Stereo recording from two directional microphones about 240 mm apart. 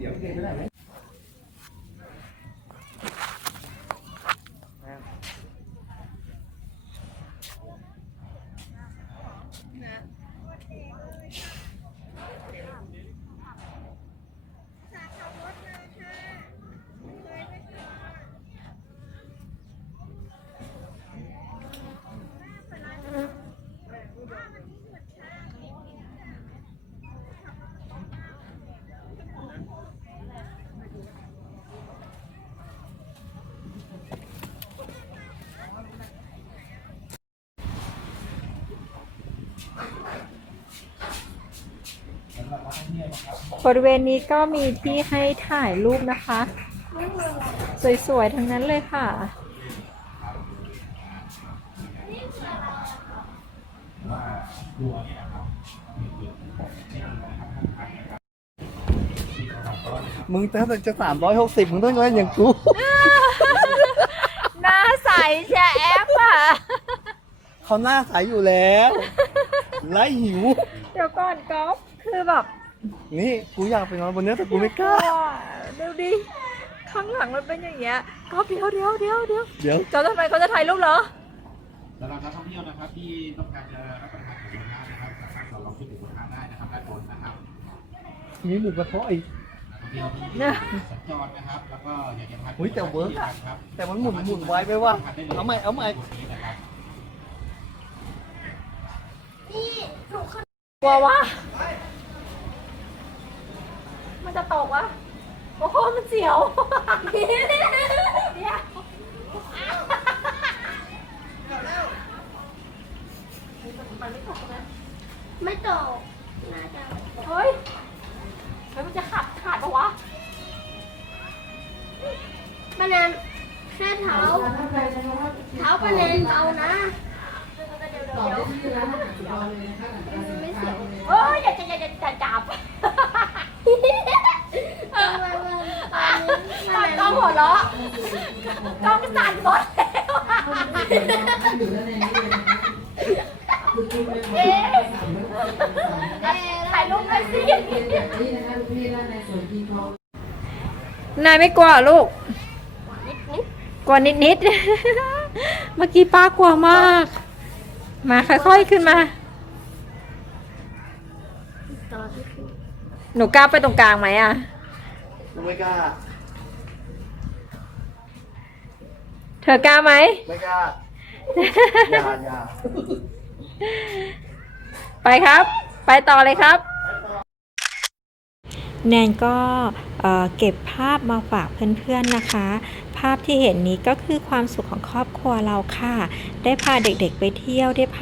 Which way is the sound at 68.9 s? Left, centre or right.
Centre.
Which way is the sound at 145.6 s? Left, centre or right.
Centre.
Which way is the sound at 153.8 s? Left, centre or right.
Centre.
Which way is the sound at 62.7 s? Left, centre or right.
Centre.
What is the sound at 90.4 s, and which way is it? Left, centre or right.
A woman's voice, centre.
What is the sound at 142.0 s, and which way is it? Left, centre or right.
Speech, right.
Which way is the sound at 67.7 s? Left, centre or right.
Centre.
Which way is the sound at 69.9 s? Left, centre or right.
Right.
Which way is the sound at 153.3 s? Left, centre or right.
Centre.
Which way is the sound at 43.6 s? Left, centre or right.
Centre.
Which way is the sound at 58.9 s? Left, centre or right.
Centre.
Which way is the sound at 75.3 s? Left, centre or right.
Centre.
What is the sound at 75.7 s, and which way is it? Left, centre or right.
A woman's voice, centre.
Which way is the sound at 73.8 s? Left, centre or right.
Centre.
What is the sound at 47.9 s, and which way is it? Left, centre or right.
Speech, centre.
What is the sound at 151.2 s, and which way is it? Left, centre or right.
A woman's voice, centre.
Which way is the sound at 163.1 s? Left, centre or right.
Centre.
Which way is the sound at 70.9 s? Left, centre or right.
Centre.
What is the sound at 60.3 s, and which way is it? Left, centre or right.
Speech, centre.